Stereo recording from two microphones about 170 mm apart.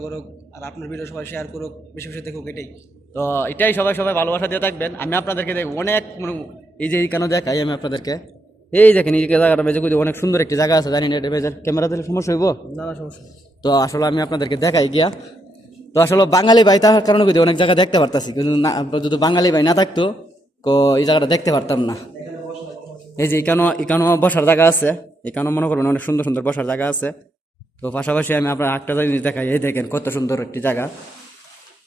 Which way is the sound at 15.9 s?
15° left (ahead or behind).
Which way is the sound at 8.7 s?
10° left (ahead or behind).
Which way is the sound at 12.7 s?
5° left (ahead or behind).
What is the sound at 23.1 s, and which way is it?
A man's voice, 15° left (ahead or behind).